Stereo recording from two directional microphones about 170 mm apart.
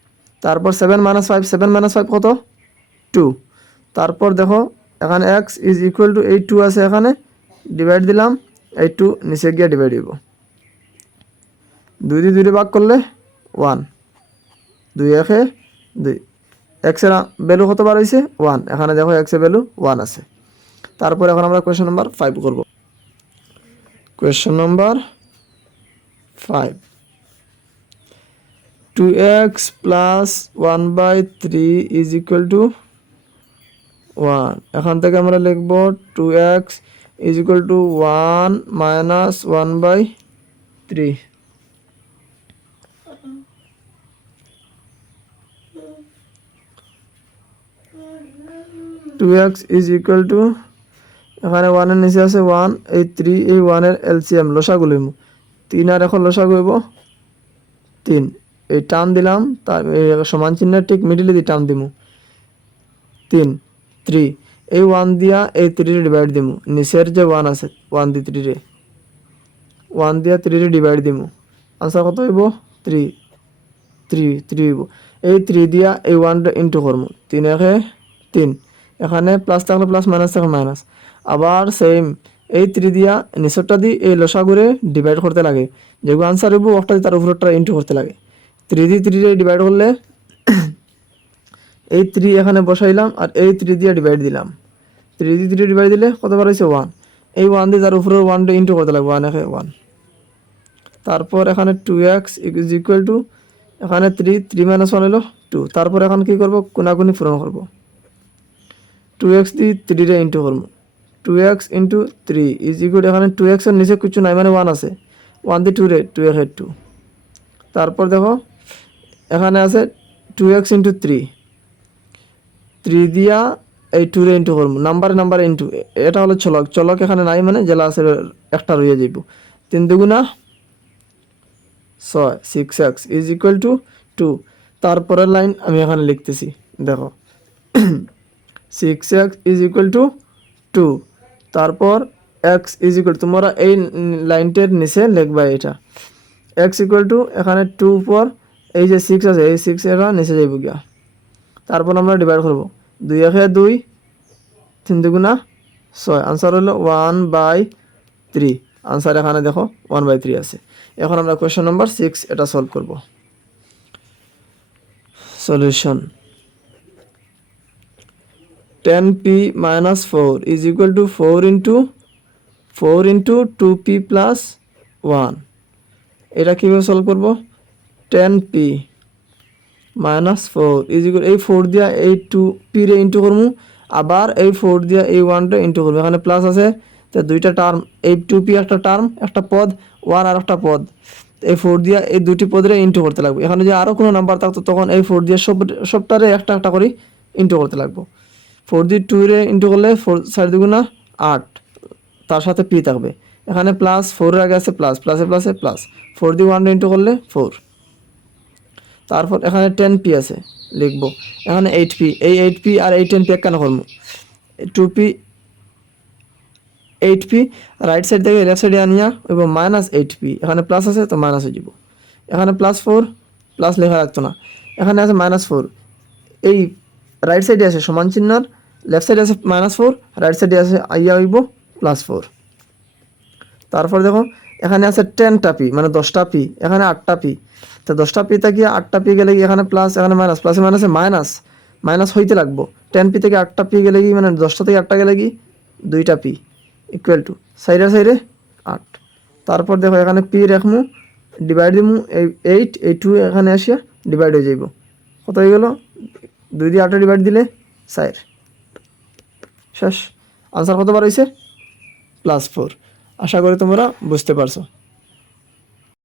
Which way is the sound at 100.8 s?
30° right (ahead or behind).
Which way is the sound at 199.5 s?
30° right (ahead or behind).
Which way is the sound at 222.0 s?
30° right (ahead or behind).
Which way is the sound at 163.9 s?
35° right (ahead or behind).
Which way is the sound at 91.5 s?
25° right (ahead or behind).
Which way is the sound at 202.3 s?
30° right (ahead or behind).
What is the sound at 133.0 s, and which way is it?
Speech, 30° right (ahead or behind).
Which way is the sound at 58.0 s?
25° right (ahead or behind).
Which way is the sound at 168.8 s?
35° right (ahead or behind).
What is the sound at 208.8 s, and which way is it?
Speech, 30° right (ahead or behind).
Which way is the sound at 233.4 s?
20° right (ahead or behind).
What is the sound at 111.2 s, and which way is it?
Speech, 25° right (ahead or behind).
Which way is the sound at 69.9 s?
25° right (ahead or behind).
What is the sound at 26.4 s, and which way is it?
Speech, 35° right (ahead or behind).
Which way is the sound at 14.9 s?
20° right (ahead or behind).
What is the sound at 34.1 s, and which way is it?
Speech, 35° right (ahead or behind).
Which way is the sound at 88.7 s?
30° right (ahead or behind).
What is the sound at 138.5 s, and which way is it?
A woman's voice, 25° right (ahead or behind).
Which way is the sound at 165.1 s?
35° right (ahead or behind).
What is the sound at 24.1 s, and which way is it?
Speech, 35° right (ahead or behind).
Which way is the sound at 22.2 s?
35° right (ahead or behind).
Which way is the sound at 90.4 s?
20° right (ahead or behind).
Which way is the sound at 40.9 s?
65° right (ahead or behind).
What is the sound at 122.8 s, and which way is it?
Speech, 30° right (ahead or behind).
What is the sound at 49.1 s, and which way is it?
Speech, 25° right (ahead or behind).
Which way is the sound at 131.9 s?
30° right (ahead or behind).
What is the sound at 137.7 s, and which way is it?
Throat clearing, 20° right (ahead or behind).